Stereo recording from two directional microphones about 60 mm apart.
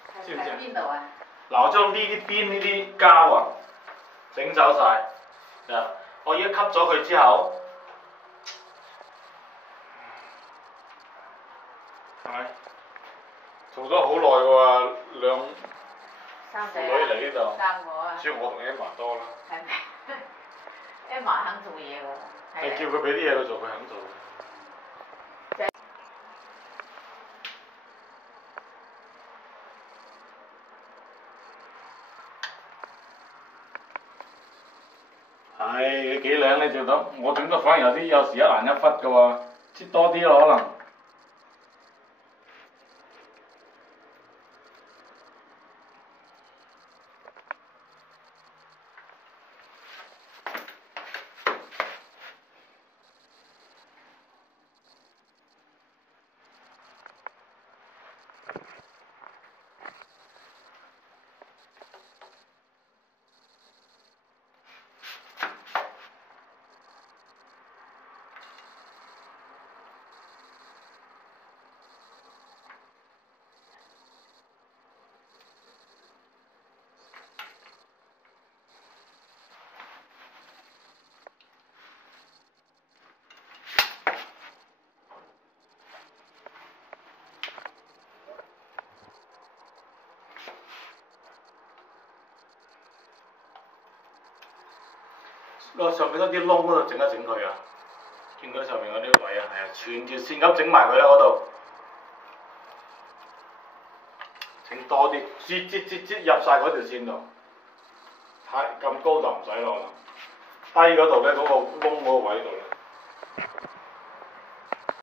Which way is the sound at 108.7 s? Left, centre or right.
Right.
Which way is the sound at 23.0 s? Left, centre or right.
Centre.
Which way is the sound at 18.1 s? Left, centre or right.
Centre.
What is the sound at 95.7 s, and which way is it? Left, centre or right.
Speech, right.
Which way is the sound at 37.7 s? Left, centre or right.
Right.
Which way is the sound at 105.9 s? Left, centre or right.
Centre.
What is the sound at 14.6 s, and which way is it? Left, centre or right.
A man's voice, centre.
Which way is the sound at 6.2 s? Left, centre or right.
Right.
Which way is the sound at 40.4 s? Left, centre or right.
Centre.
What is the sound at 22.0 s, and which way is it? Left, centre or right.
Speech, right.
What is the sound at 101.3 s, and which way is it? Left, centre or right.
Speech, centre.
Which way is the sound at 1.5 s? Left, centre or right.
Centre.